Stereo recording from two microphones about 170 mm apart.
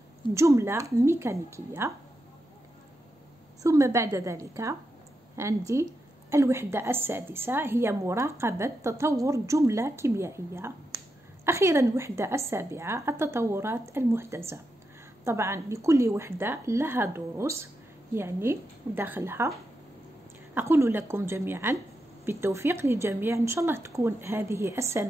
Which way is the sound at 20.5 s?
15° right (ahead or behind).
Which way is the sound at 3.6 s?
15° right (ahead or behind).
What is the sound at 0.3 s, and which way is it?
A woman's voice, 15° right (ahead or behind).